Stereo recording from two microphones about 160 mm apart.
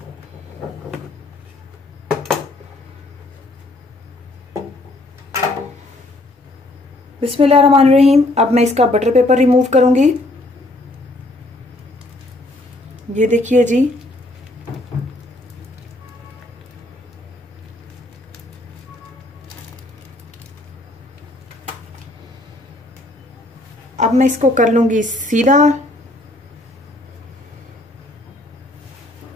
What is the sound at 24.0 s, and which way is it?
A woman's voice, 50° right (ahead or behind).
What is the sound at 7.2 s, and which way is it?
A woman's voice, 35° right (ahead or behind).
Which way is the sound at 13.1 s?
50° right (ahead or behind).